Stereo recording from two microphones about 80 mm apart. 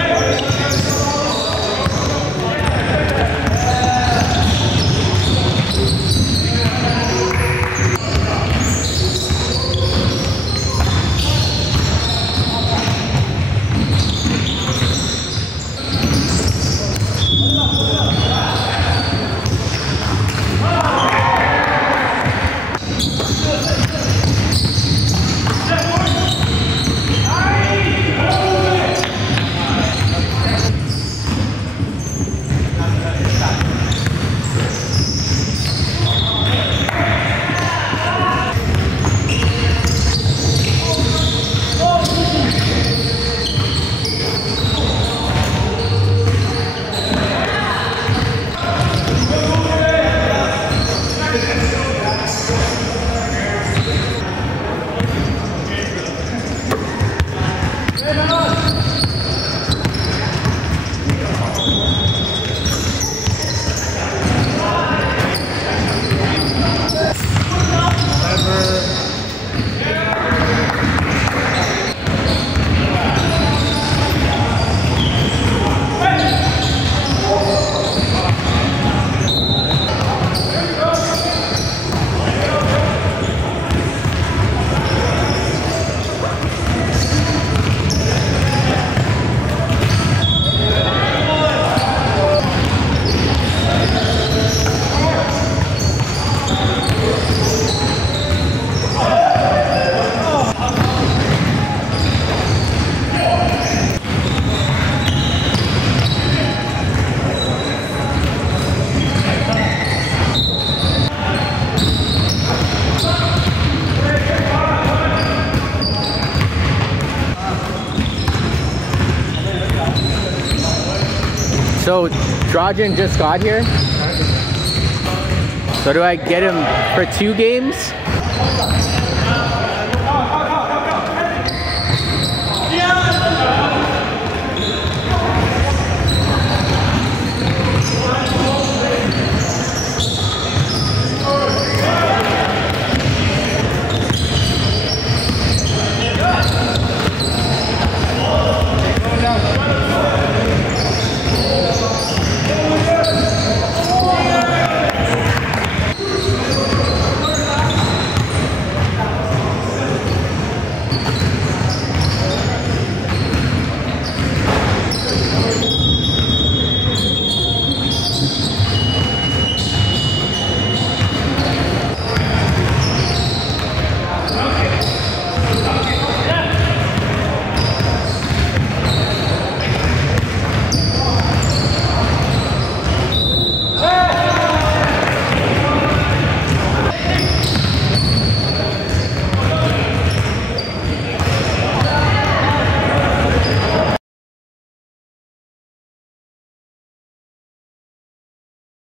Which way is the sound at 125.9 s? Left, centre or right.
Centre.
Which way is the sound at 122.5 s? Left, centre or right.
Right.